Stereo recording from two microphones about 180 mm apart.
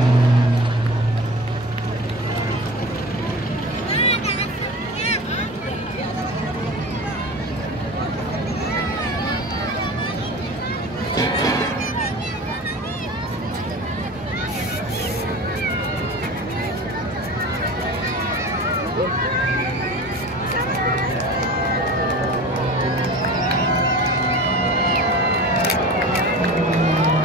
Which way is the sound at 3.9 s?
35° left (ahead or behind).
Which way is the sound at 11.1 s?
20° left (ahead or behind).